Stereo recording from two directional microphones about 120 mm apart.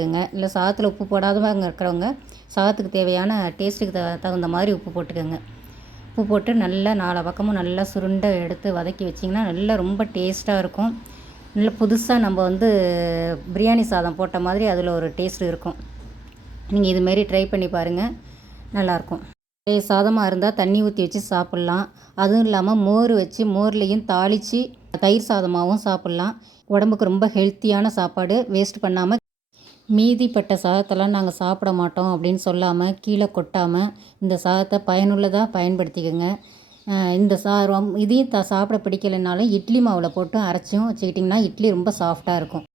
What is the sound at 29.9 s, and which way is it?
A woman's voice, 45° right (ahead or behind).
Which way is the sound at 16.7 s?
15° right (ahead or behind).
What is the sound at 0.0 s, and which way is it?
A woman's voice, 35° right (ahead or behind).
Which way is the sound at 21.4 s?
25° right (ahead or behind).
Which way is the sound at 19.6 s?
35° right (ahead or behind).